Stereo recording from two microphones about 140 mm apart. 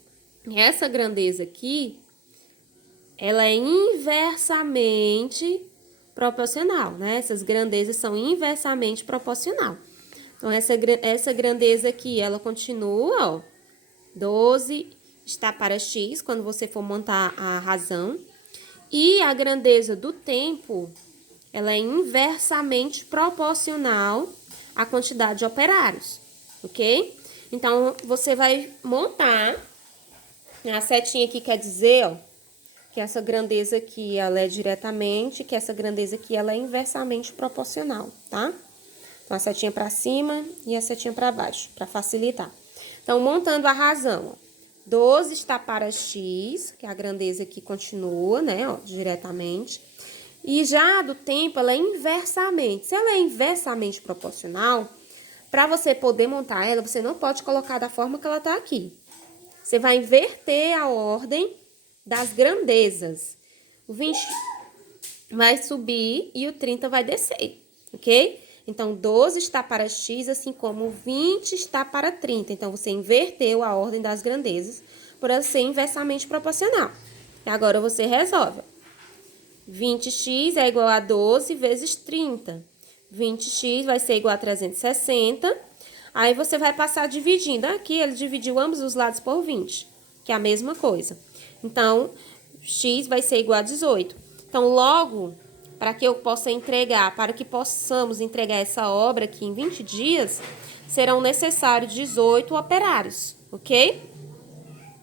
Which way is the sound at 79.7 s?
30° right (ahead or behind).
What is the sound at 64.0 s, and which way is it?
A woman's voice, 30° right (ahead or behind).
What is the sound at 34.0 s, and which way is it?
A woman's voice, 15° left (ahead or behind).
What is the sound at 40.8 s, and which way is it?
A woman's voice, 25° right (ahead or behind).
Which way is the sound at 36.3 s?
15° left (ahead or behind).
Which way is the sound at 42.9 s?
25° right (ahead or behind).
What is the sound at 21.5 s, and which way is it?
Speech, 30° right (ahead or behind).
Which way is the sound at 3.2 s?
35° right (ahead or behind).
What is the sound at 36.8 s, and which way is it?
A woman's voice, 20° right (ahead or behind).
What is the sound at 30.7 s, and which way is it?
A woman's voice, 40° right (ahead or behind).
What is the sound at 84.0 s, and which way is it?
A woman's voice, 30° right (ahead or behind).